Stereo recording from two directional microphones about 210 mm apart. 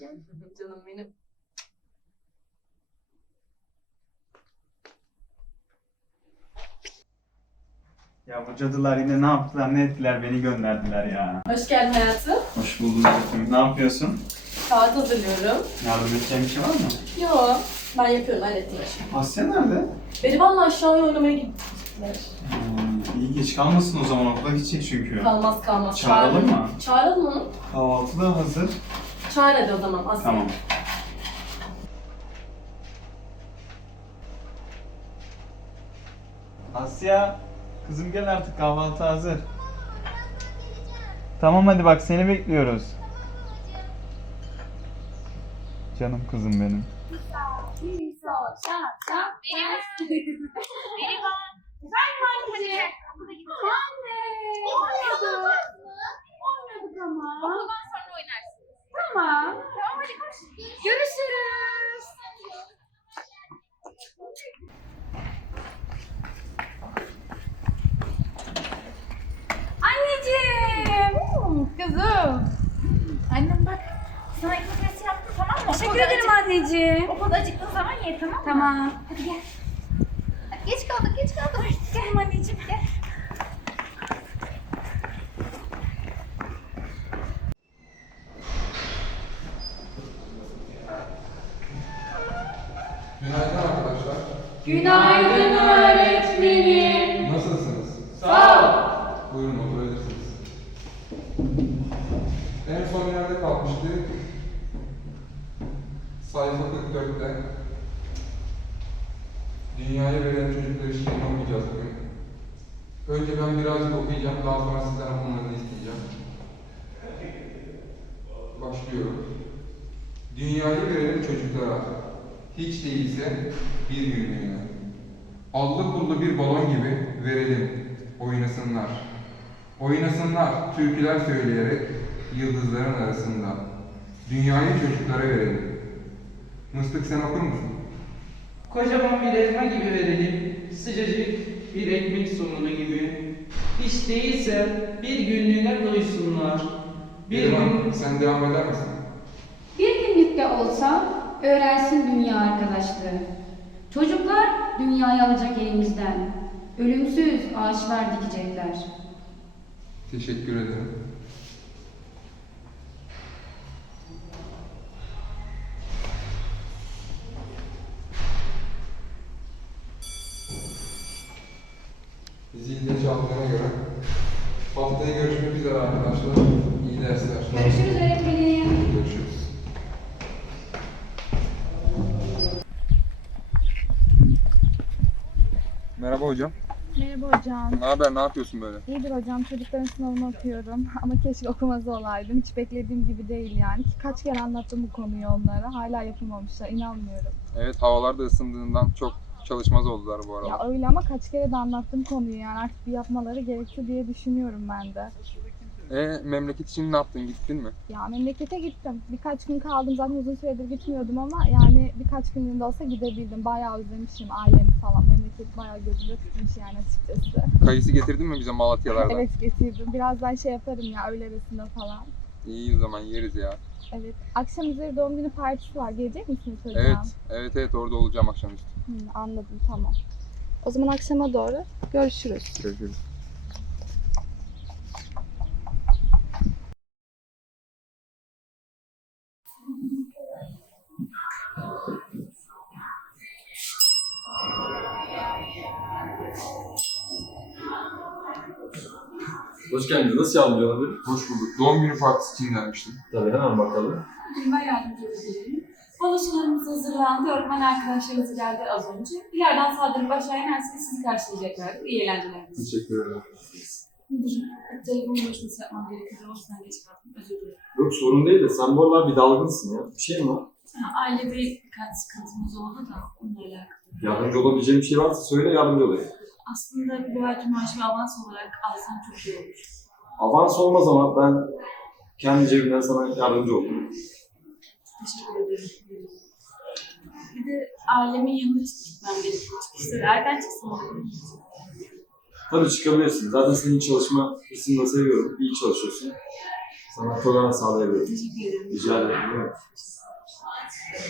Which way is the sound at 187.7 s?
5° left (ahead or behind).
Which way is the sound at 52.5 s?
10° left (ahead or behind).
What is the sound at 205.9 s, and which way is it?
Speech, 5° left (ahead or behind).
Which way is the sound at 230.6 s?
30° right (ahead or behind).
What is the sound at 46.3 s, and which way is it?
Music, 5° left (ahead or behind).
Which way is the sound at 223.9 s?
10° right (ahead or behind).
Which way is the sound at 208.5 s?
10° right (ahead or behind).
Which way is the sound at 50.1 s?
15° right (ahead or behind).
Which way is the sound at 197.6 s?
Centre (ahead or behind).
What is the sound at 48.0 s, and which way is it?
Hands, 15° right (ahead or behind).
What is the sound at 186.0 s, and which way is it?
Speech, 10° right (ahead or behind).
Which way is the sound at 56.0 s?
15° right (ahead or behind).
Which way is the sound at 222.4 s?
Centre (ahead or behind).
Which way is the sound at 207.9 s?
10° right (ahead or behind).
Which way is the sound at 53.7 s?
10° right (ahead or behind).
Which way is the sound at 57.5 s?
10° left (ahead or behind).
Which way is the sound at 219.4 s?
10° right (ahead or behind).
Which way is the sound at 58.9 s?
15° right (ahead or behind).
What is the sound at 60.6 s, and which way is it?
Child singing, 15° right (ahead or behind).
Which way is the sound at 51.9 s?
15° right (ahead or behind).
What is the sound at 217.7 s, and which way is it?
Speech, centre (ahead or behind).